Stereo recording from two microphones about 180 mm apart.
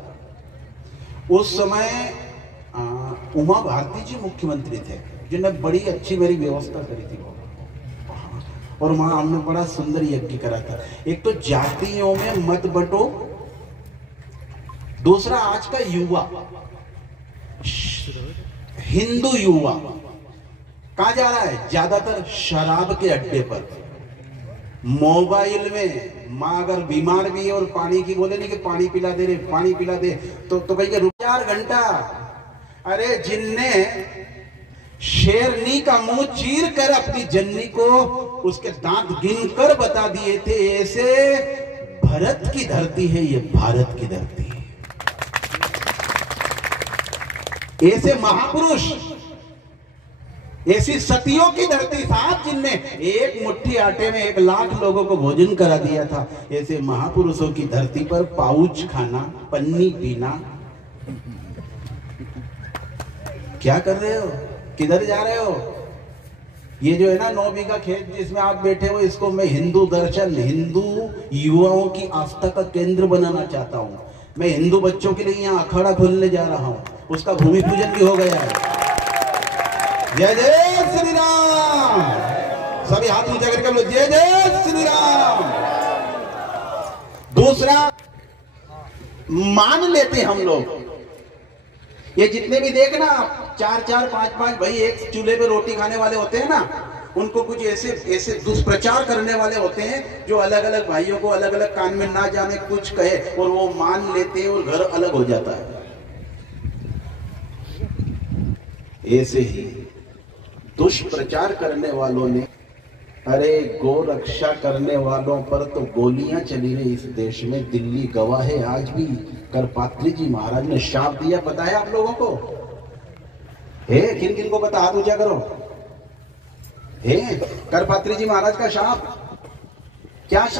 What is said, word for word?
उस समय उमा भारती जी मुख्यमंत्री थे, जिन्हें बड़ी अच्छी मेरी व्यवस्था करी थी वो, और वहां हमने बड़ा सुंदर यज्ञ करा था। एक तो जातियों में मत बटो, दूसरा आज का युवा, हिंदू युवा कहां जा रहा है? ज्यादातर शराब के अड्डे पर, मोबाइल में। माँ अगर बीमार भी है और पानी की बोले नहीं कि पानी पिला दे रे, पानी पिला दे, तो तो कहीं रुक चार घंटा। अरे जिनने शेरनी का मुंह चीर कर अपनी जननी को उसके दांत गिनकर बता दिए थे, ऐसे भरत की धरती है ये, भारत की धरती है। ऐसे महापुरुष, ऐसी सतियों की धरती साहब, जिनने एक मुट्ठी आटे में एक लाख लोगों को भोजन करा दिया था। ऐसे महापुरुषों की धरती पर पाउच खाना, पन्नी पीना, क्या कर रहे हो? किधर जा रहे हो? ये जो है ना नौ बीघा खेत जिसमें आप बैठे हो, इसको मैं हिंदू दर्शन, हिंदू युवाओं की आस्था का केंद्र बनाना चाहता हूं। मैं हिंदू बच्चों के लिए यहाँ अखाड़ा खोलने जा रहा हूं, उसका भूमि पूजन भी हो गया है। जय जय श्री राम। सभी हाथ ऊंचा करके बोलो जय जय श्री राम। दूसरा, मान लेते हम लोग, ये जितने भी देखना चार चार पांच पांच भाई एक चूल्हे पे रोटी खाने वाले होते हैं ना, उनको कुछ ऐसे ऐसे दुष्प्रचार करने वाले होते हैं जो अलग अलग भाइयों को अलग अलग कान में ना जाने कुछ कहे और वो मान लेते हैं और घर अलग हो जाता है। ऐसे ही दुष्प्रचार करने वालों ने, अरे गौ रक्षा करने वालों पर तो गोलियां चली रही इस देश में, दिल्ली गवाह है। आज भी करपात्री जी महाराज ने शाप दिया, बताया आप लोगों को है? किन किन को पता? हाथ ऊंचा करो। है करपात्री जी महाराज का शाप क्या?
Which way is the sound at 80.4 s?
40° right (ahead or behind).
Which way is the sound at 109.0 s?
40° left (ahead or behind).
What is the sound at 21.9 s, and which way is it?
A man's voice, 40° right (ahead or behind).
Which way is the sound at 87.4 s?
30° right (ahead or behind).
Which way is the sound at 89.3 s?
25° right (ahead or behind).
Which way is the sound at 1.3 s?
40° right (ahead or behind).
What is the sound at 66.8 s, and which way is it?
A man's voice, 40° right (ahead or behind).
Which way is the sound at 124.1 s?
50° right (ahead or behind).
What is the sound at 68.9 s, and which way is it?
A man's voice, 40° right (ahead or behind).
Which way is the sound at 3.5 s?
40° right (ahead or behind).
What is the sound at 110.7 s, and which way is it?
Speech, 30° left (ahead or behind).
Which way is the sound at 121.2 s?
75° right (ahead or behind).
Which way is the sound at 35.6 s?
40° right (ahead or behind).